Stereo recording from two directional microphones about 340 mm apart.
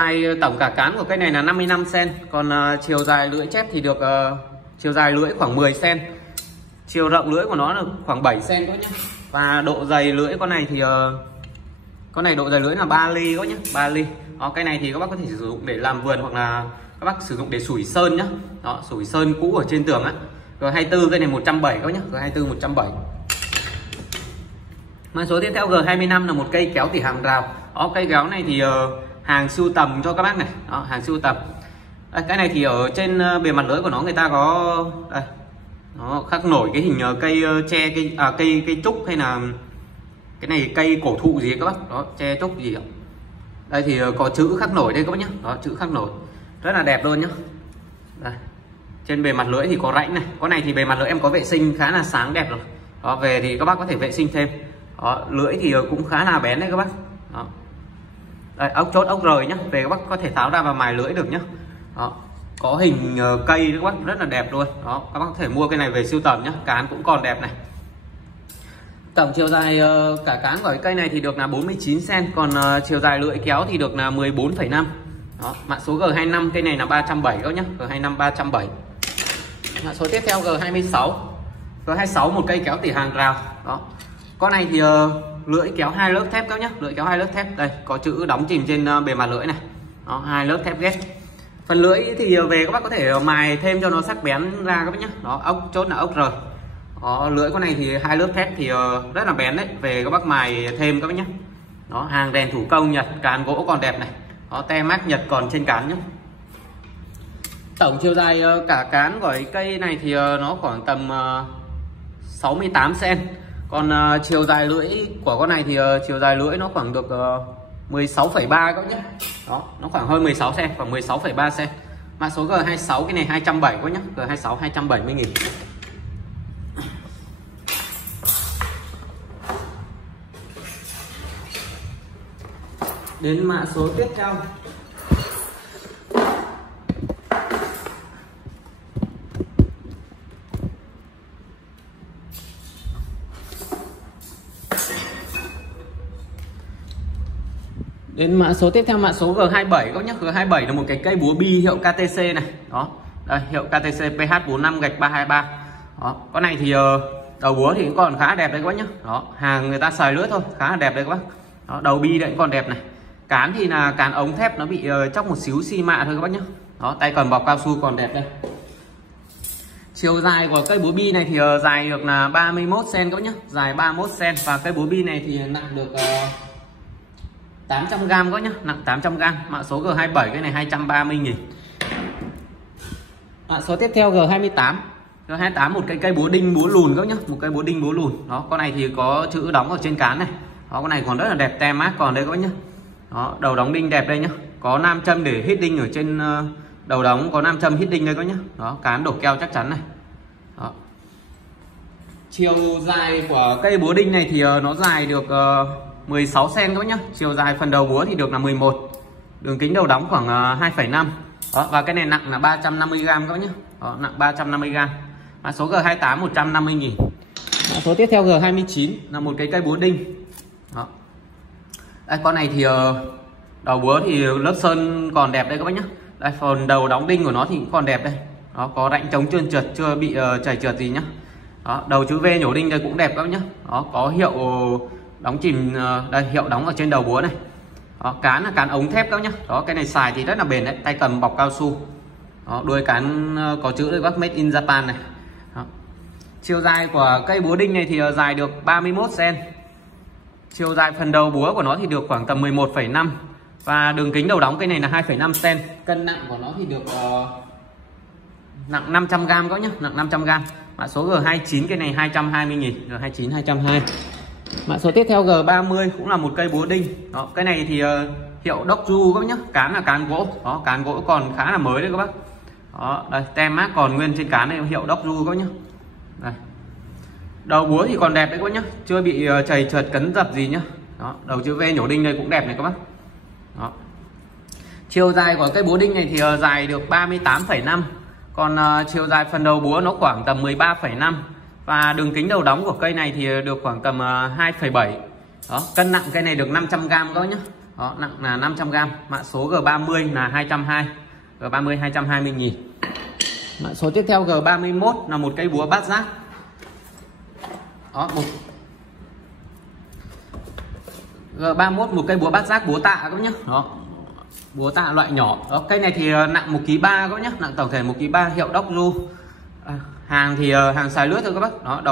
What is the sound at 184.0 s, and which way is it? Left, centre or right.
A man's voice, centre.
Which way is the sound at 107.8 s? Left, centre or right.
Centre.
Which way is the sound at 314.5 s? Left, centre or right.
Centre.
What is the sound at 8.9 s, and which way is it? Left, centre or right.
Cutlery, centre.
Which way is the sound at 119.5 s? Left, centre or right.
Centre.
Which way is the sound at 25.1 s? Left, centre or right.
Centre.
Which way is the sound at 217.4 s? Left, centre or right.
Left.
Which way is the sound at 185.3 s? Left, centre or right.
Centre.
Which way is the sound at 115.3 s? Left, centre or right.
Centre.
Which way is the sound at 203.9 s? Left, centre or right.
Centre.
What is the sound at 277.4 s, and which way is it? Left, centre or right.
A man's voice, centre.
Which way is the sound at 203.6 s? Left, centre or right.
Centre.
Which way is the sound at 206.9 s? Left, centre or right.
Centre.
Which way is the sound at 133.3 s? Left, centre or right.
Centre.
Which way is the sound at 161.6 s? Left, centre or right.
Centre.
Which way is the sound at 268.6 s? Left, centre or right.
Centre.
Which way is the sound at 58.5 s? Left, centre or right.
Centre.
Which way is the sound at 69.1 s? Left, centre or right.
Centre.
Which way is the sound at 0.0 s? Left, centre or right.
Centre.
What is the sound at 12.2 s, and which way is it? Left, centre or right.
A woman's voice, centre.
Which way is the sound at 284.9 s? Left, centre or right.
Centre.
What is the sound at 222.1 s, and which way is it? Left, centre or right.
A man's voice, centre.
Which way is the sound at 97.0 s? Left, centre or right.
Centre.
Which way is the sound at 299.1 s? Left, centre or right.
Centre.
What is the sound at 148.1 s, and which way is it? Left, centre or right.
A man's voice, left.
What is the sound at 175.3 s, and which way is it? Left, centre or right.
A man's voice, centre.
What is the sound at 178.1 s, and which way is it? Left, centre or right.
A man's voice, centre.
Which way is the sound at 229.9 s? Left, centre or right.
Centre.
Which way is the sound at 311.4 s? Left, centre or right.
Centre.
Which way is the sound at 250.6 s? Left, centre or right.
Centre.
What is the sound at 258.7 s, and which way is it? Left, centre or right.
A man's voice, centre.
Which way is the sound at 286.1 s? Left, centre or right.
Centre.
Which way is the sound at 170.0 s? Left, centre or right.
Centre.